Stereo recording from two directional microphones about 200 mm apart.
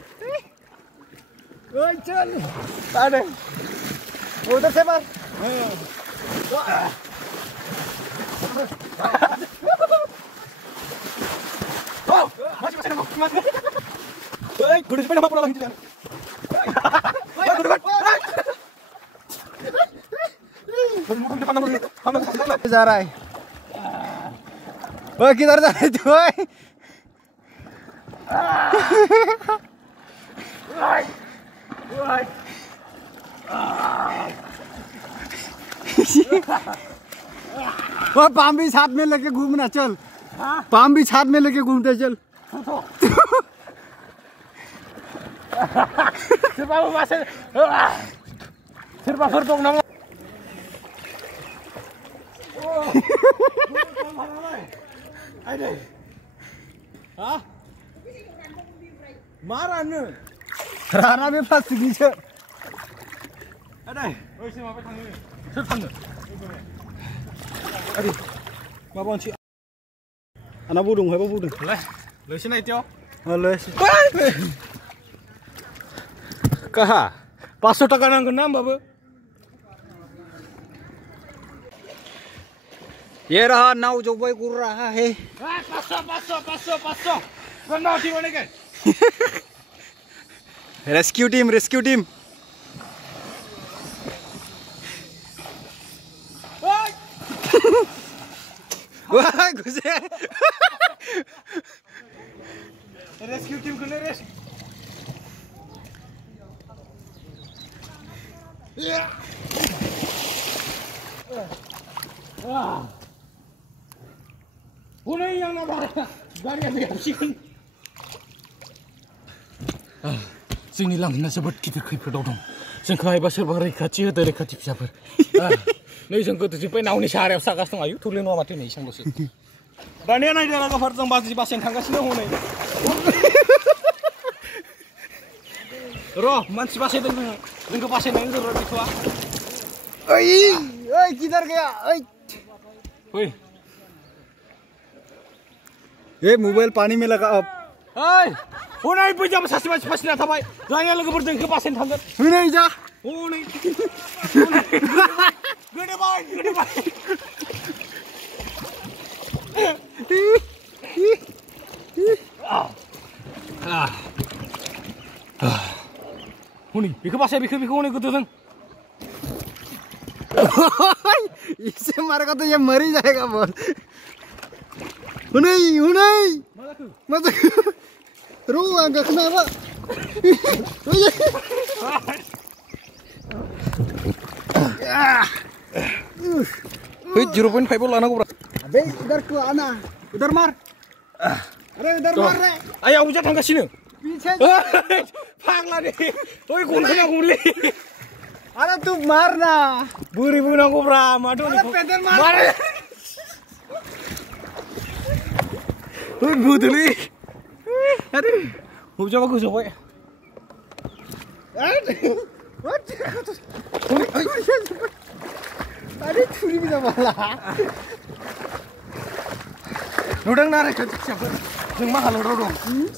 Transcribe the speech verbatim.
Ôi chân. Ba này. Ngồi ta xem ăn. Oh, masih masih nama, masih. Hei, kudu sampai nama pulang lagi jangan. Hei, kudu kan. जा रहा है वो किधर जा रहे तू भाई वो पाम भी साथ में लेके घूमना चल पाम भी साथ में लेके घूमते चल सिर्फ सिर्फ फोटो ना Hah? Marah nih. Rana be plastik ni je. Ada. Oi sini apa tang ni? Sir tang. Adi. Ma bon chi. Ana budung, hai ba budung. Lai. Lai sini ai tio. Ha lai. Kaha? पाँच सौ टका नाम नाम बाबू ये रहा नाव जो भाई गुर रहा है पाँच सौ पाँच सौ पाँच सौ पाँच सौ नाव ठीक होने के रेस्क्यू टीम रेस्क्यू टीम वाह घुसे रेस्क्यू टीम को नहीं rescue Yeah. Wah. Una yang nabar. Gari yang biarkan. Ah, sini lang na sebut kita kai perdodong. Sing kai basur bari kaci dari kaci siapa. Ah, ni sing kau tu siapa nauni syarif sakas tong ayu tulen wa mati ni sing dosi. Banian ai dia laga farjang basi basi yang tangga sini hone. Roh, mansi basi tu. इनको पास नहीं जरूरत है थोड़ा ओए ओए किधर गया ओए ओए ये मोबाइल पानी में लगा अब ओए वो नहीं पूजा बस सासी बस फंसना था भाई जाने लगे पर इनके पास नहीं था नहीं जा वो नहीं गड़े भाई गड़े भाई ah ah Huni, bikin pasnya bikin bikin huni kutu tuh. इसे मार का तो ये मर ही जाएगा बोल हुनई हुनई मत रू आगे kenapa Wih zero point five lanak bro abe इधर तू आना उधर मार अरे इधर मार रे ayo ujat angkat sini पीछे पागल nih ओए कौन kena guli अरे तू मारना बुरी बुना को ब्रा मारो नी मार ओए भूतली अरे हो जा बागुस ओए व्हाट अरे छुरी bisa malah rodang na re siapa jeng mahal rodong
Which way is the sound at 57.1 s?
25° right (ahead or behind).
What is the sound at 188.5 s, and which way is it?
Speech, 10° left (ahead or behind).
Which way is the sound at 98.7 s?
15° right (ahead or behind).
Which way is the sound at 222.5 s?
20° left (ahead or behind).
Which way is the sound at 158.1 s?
40° left (ahead or behind).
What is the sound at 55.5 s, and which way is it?
A man's voice, 25° right (ahead or behind).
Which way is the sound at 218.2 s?
10° right (ahead or behind).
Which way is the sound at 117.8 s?
45° left (ahead or behind).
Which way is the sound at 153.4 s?
40° left (ahead or behind).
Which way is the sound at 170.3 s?
15° right (ahead or behind).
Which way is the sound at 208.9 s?
30° right (ahead or behind).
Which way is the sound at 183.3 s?
50° right (ahead or behind).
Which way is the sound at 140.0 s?
15° right (ahead or behind).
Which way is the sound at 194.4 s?
30° left (ahead or behind).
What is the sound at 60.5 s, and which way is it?
Splash, 25° left (ahead or behind).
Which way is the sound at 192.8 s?
25° left (ahead or behind).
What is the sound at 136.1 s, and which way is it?
Speech, 10° left (ahead or behind).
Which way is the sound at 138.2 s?
10° right (ahead or behind).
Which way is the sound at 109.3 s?
35° left (ahead or behind).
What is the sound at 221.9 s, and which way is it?
Speech, 5° right (ahead or behind).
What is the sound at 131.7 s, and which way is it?
Speech, 20° right (ahead or behind).